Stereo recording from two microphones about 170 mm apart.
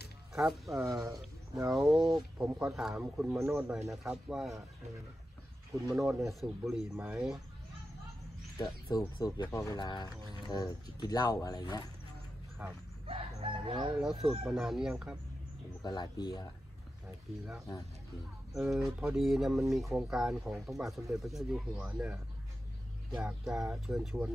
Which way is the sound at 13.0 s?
35° right (ahead or behind).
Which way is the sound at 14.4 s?
5° right (ahead or behind).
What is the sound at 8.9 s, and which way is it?
Speech, 20° left (ahead or behind).